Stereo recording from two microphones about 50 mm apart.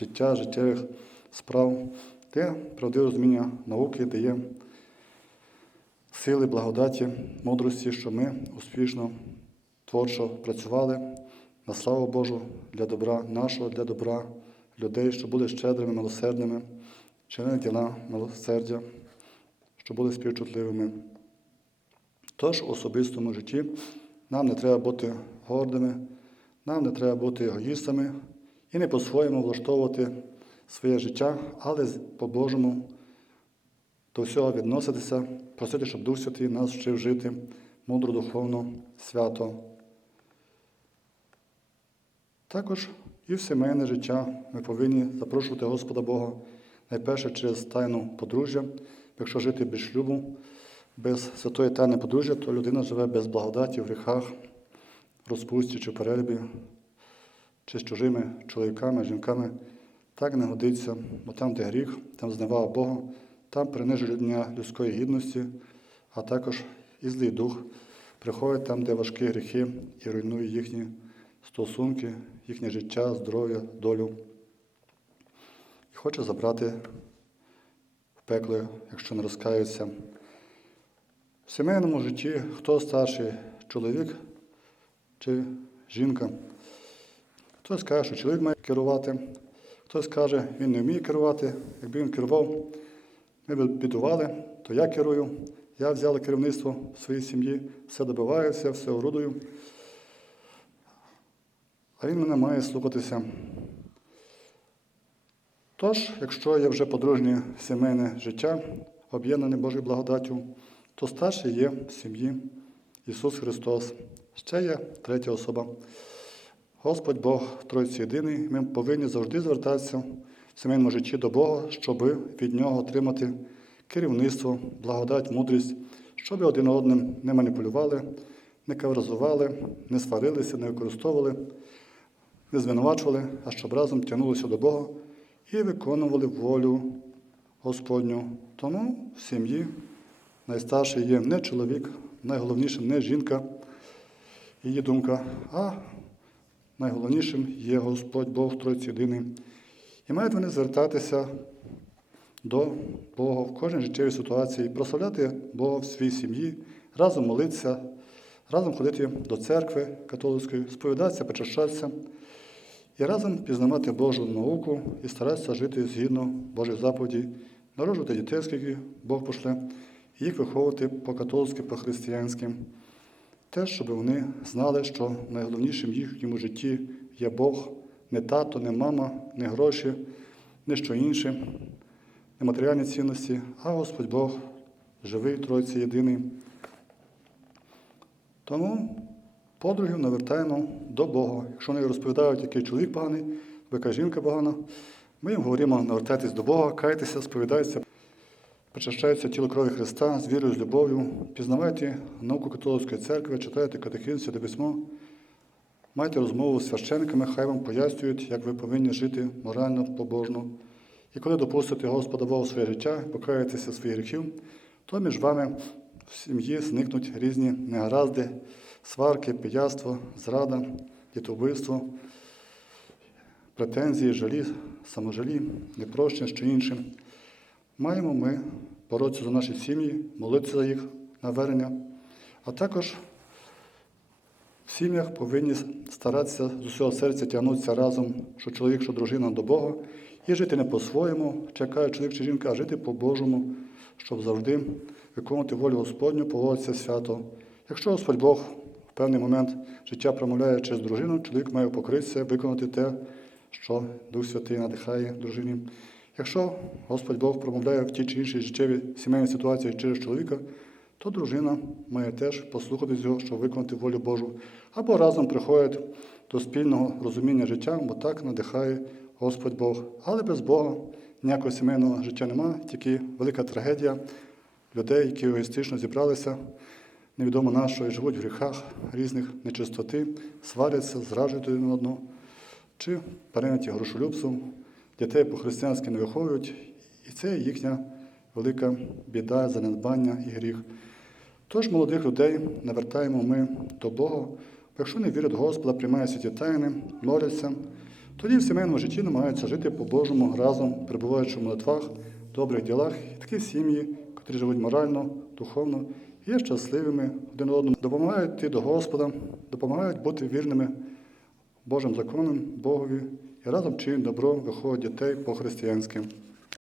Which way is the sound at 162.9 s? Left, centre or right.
Centre.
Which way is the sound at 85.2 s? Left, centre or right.
Left.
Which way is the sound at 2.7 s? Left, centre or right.
Left.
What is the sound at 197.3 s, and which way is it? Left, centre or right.
A man's voice, left.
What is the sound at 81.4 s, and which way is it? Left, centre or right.
A man's voice, left.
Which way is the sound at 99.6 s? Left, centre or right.
Centre.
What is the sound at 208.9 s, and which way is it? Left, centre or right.
A man's voice, centre.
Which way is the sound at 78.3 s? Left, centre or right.
Left.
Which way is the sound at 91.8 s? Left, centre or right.
Left.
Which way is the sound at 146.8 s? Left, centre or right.
Left.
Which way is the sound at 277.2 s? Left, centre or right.
Left.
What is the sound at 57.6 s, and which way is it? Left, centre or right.
A man's voice, left.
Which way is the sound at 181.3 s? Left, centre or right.
Left.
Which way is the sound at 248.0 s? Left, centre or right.
Centre.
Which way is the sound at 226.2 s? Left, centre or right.
Left.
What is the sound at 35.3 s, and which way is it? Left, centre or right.
A man's voice, left.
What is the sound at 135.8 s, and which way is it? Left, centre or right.
A man's voice, centre.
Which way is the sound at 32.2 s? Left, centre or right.
Left.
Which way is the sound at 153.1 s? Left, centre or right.
Left.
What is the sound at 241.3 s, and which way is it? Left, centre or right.
A man's voice, left.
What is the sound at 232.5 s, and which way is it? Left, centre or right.
A man's voice, centre.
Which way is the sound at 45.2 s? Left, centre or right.
Left.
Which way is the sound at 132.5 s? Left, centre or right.
Centre.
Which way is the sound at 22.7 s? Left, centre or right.
Centre.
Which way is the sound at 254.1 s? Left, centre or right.
Left.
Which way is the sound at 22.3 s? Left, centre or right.
Left.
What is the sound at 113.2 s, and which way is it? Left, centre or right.
A man's voice, centre.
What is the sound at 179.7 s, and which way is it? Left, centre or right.
A man's voice, centre.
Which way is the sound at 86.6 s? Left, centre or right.
Centre.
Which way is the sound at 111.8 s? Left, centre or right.
Left.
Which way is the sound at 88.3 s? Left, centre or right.
Centre.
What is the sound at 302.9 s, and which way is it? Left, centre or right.
A man's voice, centre.